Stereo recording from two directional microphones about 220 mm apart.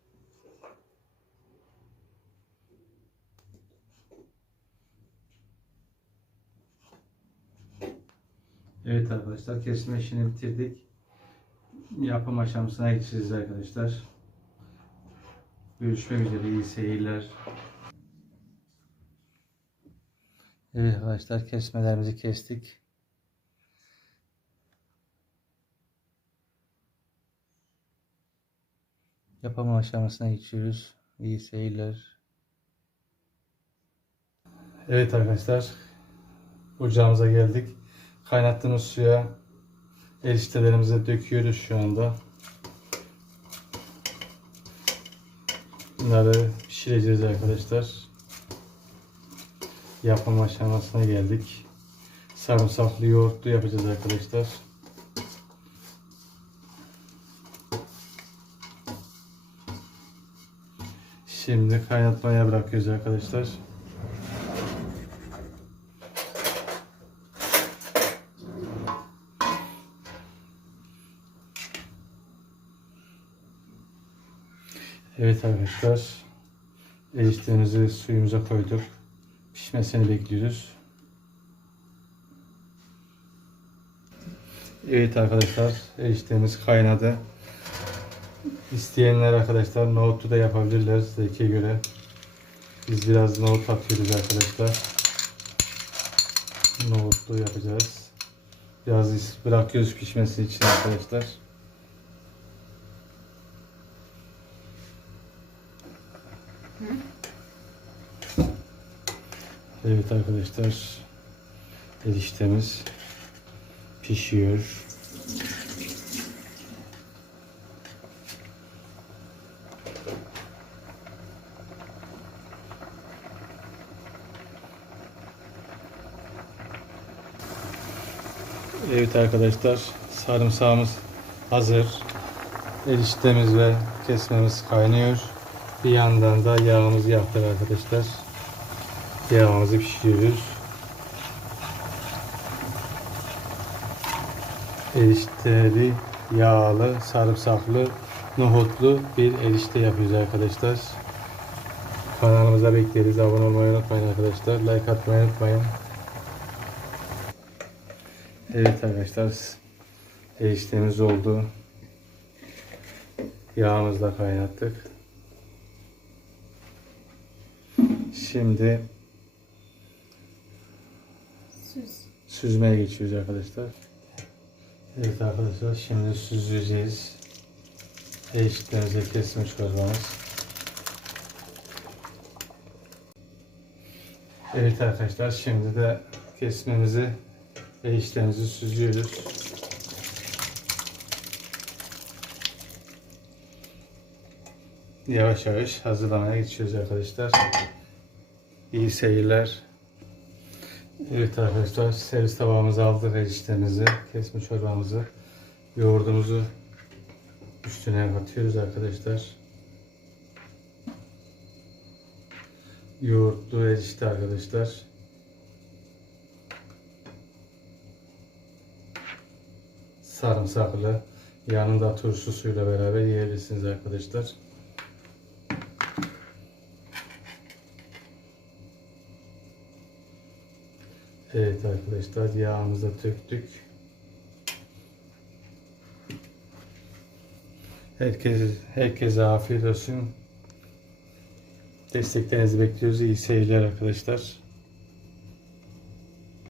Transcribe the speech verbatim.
Evet arkadaşlar, kesme işini bitirdik. Yapım aşamasına geçeceğiz arkadaşlar. Görüşmek üzere, iyi seyirler. Evet arkadaşlar, kesmelerimizi kestik. Yapım aşamasına geçiyoruz. İyi seyirler. Evet arkadaşlar, ocağımıza geldik. Kaynattığımız suya eriştelerimizi döküyoruz şu anda. Bunları pişireceğiz arkadaşlar. Yapım aşamasına geldik. Sarımsaklı yoğurtlu yapacağız arkadaşlar. Şimdi kaynatmaya bırakıyoruz arkadaşlar. Evet arkadaşlar, eriştemizi suyumuza koyduk. Pişmesini bekliyoruz. Evet arkadaşlar, eriştemiz kaynadı. İsteyenler arkadaşlar nohutlu da yapabilirler zevke göre. Biz biraz nohut atıyoruz arkadaşlar. Nohutlu yapacağız. Biraz bırakıyoruz pişmesi için arkadaşlar. Evet arkadaşlar, eriştemiz pişiyor. Evet arkadaşlar, sarımsağımız hazır. Eriştemiz ve kesmemiz kaynıyor. Bir yandan da yağımızı yaptık arkadaşlar. Yağımızı pişiriyoruz. Erişteli, yağlı, sarımsaklı, nohutlu bir erişte yapıyoruz arkadaşlar. Kanalımıza bekleriz. Abone olmayı unutmayın arkadaşlar. Like atmayı unutmayın. Evet arkadaşlar, eriştemiz oldu. Yağımızı da kaynattık. Şimdi Süz. süzmeye geçiyoruz arkadaşlar. Evet arkadaşlar, şimdi süzeceğiz. Eriştemize kesmiş çorbamız. Evet arkadaşlar, şimdi de kesmemizi, eriştemizi süzüyoruz. Yavaş yavaş hazırlamaya geçiyoruz arkadaşlar. İyi seyirler. Evet arkadaşlar, servis tabağımızı aldık, eriştemizi, kesme çorbamızı, yoğurdumuzu üstüne katıyoruz arkadaşlar. Yoğurtlu erişte arkadaşlar. Sarımsaklı, yanında turşu suyla beraber yiyebilirsiniz arkadaşlar. Evet arkadaşlar, yağımızı döktük. Herkes, herkese afiyet olsun. Desteklerinizi bekliyoruz. İyi seyirler arkadaşlar.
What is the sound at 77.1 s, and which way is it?
Speech, 20° right (ahead or behind).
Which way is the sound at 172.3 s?
15° right (ahead or behind).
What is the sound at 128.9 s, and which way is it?
Speech, 40° right (ahead or behind).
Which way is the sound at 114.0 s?
35° right (ahead or behind).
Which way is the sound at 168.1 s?
15° right (ahead or behind).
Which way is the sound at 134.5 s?
20° right (ahead or behind).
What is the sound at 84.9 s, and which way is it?
Speech, 40° right (ahead or behind).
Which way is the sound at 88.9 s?
15° right (ahead or behind).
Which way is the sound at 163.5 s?
10° right (ahead or behind).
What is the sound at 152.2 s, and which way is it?
Speech, 15° right (ahead or behind).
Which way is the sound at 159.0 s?
10° right (ahead or behind).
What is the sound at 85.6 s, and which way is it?
Speech, 25° right (ahead or behind).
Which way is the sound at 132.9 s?
20° right (ahead or behind).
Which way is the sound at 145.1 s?
15° right (ahead or behind).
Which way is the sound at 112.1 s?
35° right (ahead or behind).